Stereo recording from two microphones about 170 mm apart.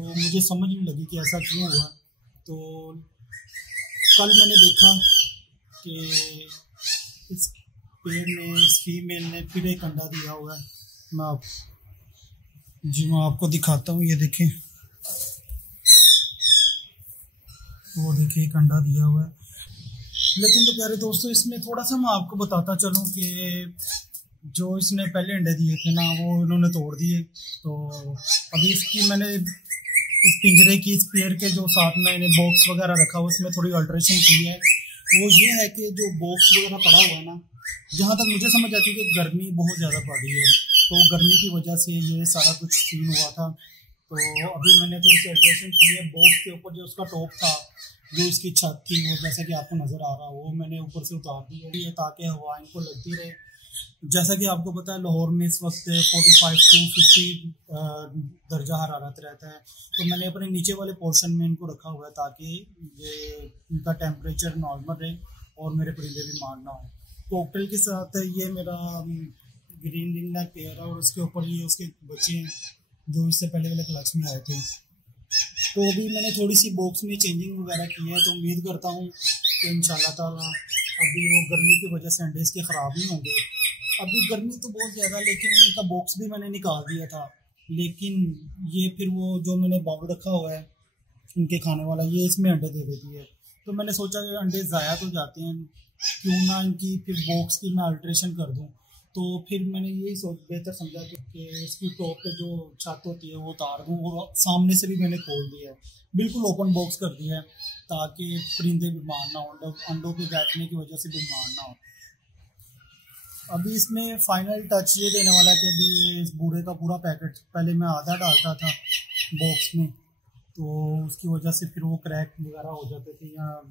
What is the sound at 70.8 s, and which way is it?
Speech, 30° left (ahead or behind).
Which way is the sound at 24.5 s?
5° right (ahead or behind).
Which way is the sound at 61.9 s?
20° right (ahead or behind).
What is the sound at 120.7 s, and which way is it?
Speech, 15° right (ahead or behind).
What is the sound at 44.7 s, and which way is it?
Speech, 15° right (ahead or behind).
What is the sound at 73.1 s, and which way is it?
Speech, 50° left (ahead or behind).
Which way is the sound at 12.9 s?
Centre (ahead or behind).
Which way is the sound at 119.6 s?
25° right (ahead or behind).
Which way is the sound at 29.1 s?
5° right (ahead or behind).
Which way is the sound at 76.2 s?
35° right (ahead or behind).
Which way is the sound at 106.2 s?
30° right (ahead or behind).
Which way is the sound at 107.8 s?
25° right (ahead or behind).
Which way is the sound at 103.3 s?
25° right (ahead or behind).